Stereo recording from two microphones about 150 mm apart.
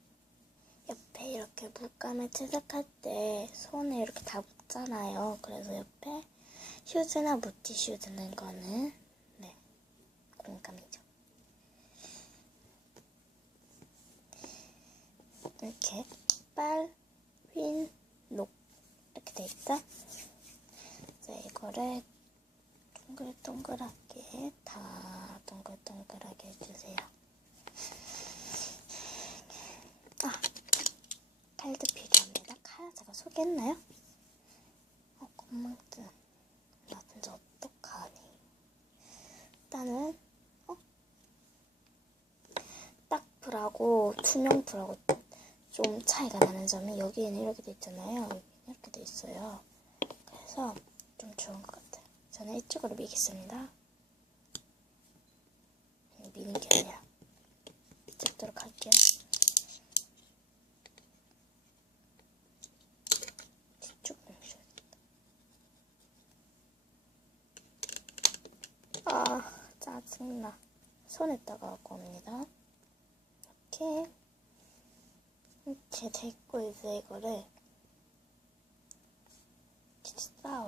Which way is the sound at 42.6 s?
10° left (ahead or behind).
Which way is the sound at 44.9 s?
5° left (ahead or behind).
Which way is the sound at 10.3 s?
5° left (ahead or behind).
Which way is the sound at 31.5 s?
5° left (ahead or behind).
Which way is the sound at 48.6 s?
5° left (ahead or behind).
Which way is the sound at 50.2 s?
10° left (ahead or behind).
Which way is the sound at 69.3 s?
10° left (ahead or behind).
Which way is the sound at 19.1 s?
5° left (ahead or behind).